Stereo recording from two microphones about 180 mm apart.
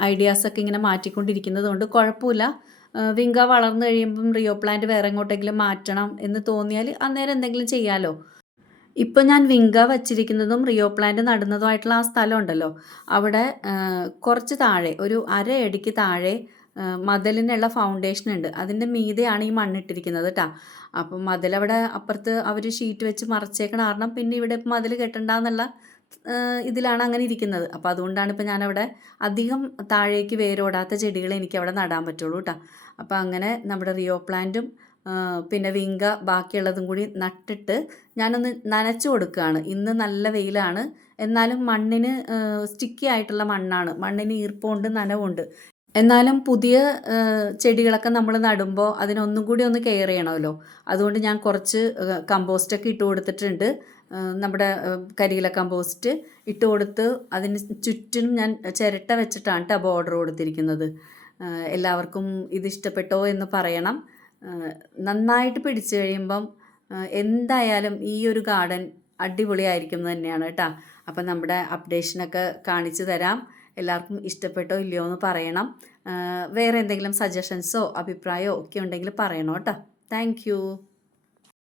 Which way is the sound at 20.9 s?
20° left (ahead or behind).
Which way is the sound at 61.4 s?
15° left (ahead or behind).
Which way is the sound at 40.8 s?
15° left (ahead or behind).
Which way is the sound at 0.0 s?
30° left (ahead or behind).